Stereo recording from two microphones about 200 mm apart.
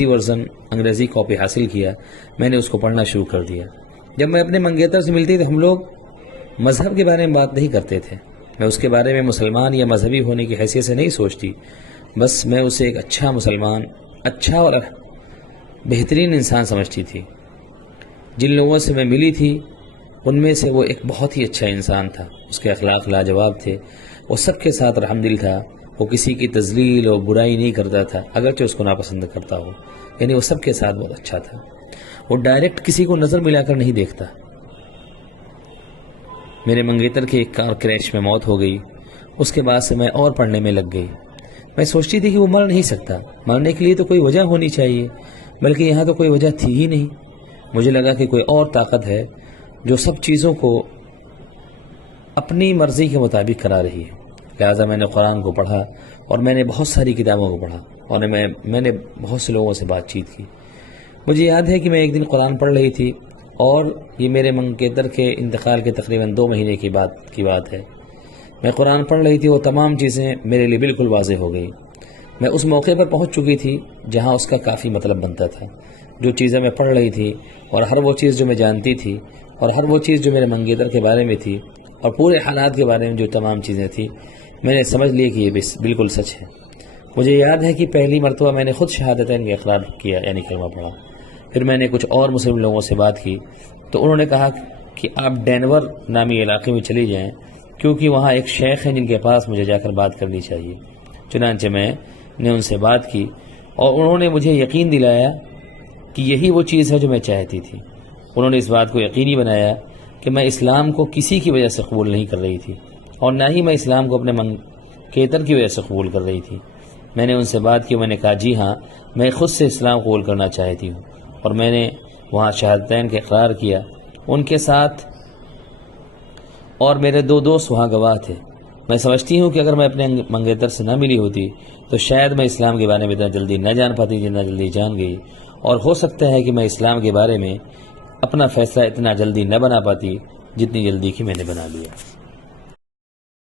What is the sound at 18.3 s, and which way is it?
Speech, 50° left (ahead or behind).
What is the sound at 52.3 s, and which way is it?
A man's voice, 45° left (ahead or behind).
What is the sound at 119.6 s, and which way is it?
Speech, 35° left (ahead or behind).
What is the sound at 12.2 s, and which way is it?
Speech, 50° left (ahead or behind).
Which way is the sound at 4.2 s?
50° left (ahead or behind).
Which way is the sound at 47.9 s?
45° left (ahead or behind).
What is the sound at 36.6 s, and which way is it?
Speech, 50° left (ahead or behind).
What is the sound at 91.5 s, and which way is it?
Speech, 40° left (ahead or behind).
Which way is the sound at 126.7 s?
35° left (ahead or behind).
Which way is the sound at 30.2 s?
50° left (ahead or behind).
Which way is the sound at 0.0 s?
50° left (ahead or behind).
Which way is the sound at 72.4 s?
45° left (ahead or behind).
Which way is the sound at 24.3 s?
50° left (ahead or behind).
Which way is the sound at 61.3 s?
50° left (ahead or behind).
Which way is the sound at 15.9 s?
50° left (ahead or behind).